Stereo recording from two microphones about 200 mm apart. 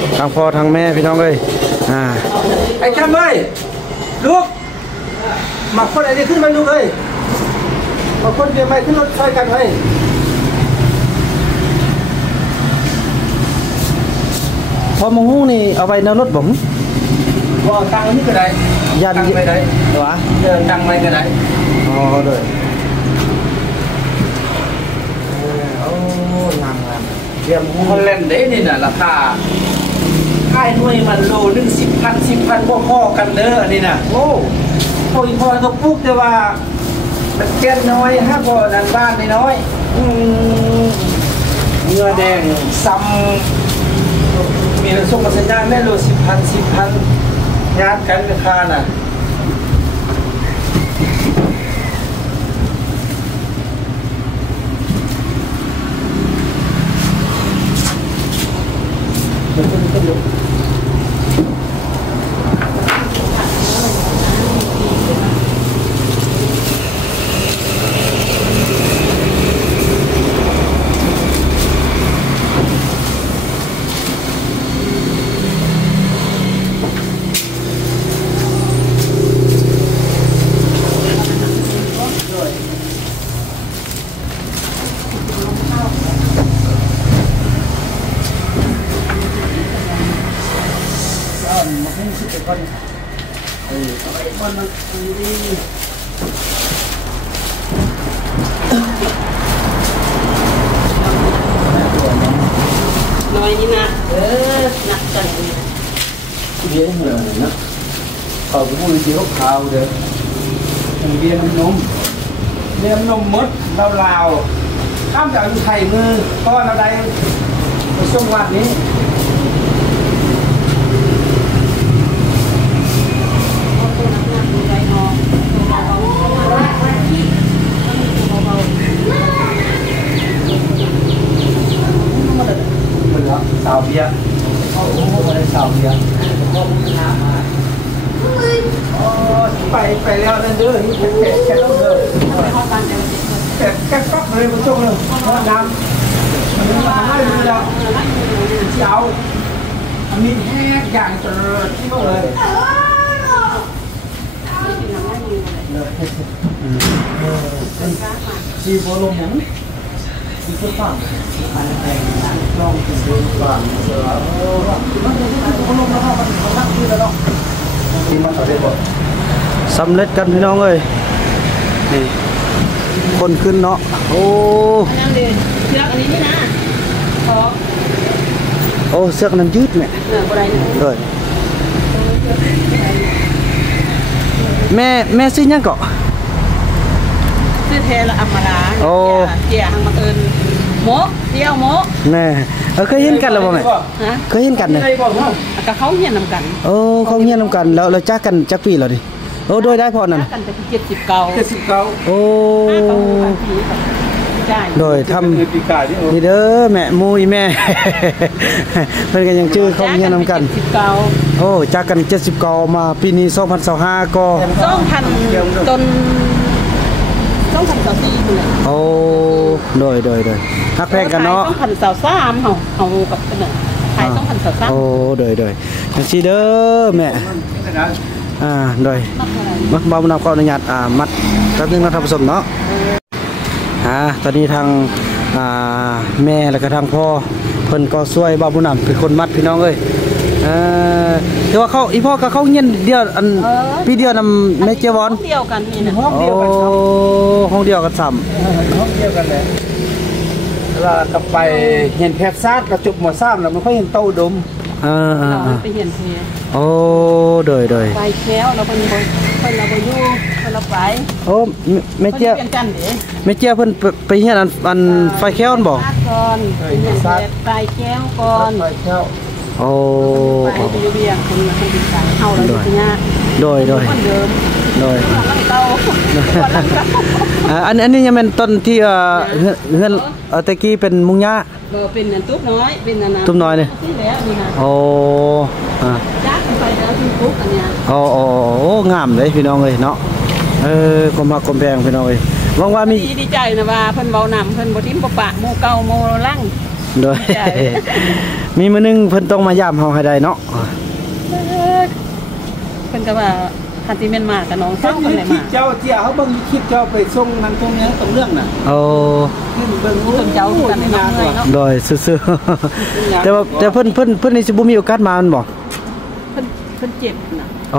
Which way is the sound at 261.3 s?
5° left (ahead or behind).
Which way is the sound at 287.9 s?
5° left (ahead or behind).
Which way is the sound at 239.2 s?
5° right (ahead or behind).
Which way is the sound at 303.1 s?
Centre (ahead or behind).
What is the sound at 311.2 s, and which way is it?
Speech, 10° left (ahead or behind).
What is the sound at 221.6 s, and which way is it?
Speech, centre (ahead or behind).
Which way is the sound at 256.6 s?
5° left (ahead or behind).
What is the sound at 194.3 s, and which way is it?
A man's voice, 20° left (ahead or behind).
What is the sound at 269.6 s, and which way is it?
Speech, 10° left (ahead or behind).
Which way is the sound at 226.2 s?
35° left (ahead or behind).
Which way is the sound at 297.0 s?
5° left (ahead or behind).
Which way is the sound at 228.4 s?
15° left (ahead or behind).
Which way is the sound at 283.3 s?
5° left (ahead or behind).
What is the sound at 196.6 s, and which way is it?
A man's voice, 20° left (ahead or behind).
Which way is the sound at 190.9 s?
Centre (ahead or behind).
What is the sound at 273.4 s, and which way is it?
Speech, 10° left (ahead or behind).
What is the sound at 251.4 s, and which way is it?
Speech, 10° left (ahead or behind).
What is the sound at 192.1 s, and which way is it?
Speech, 15° left (ahead or behind).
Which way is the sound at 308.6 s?
Centre (ahead or behind).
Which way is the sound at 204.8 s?
15° left (ahead or behind).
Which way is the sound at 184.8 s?
Centre (ahead or behind).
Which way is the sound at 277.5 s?
Centre (ahead or behind).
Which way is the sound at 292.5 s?
10° left (ahead or behind).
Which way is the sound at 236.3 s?
10° left (ahead or behind).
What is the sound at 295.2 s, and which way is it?
Speech, 5° right (ahead or behind).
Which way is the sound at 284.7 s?
Centre (ahead or behind).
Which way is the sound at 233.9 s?
Centre (ahead or behind).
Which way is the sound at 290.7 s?
5° left (ahead or behind).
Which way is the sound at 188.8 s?
5° right (ahead or behind).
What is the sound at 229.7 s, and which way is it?
Speech, centre (ahead or behind).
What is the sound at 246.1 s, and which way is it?
Speech, 10° left (ahead or behind).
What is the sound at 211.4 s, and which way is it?
Speech, 10° left (ahead or behind).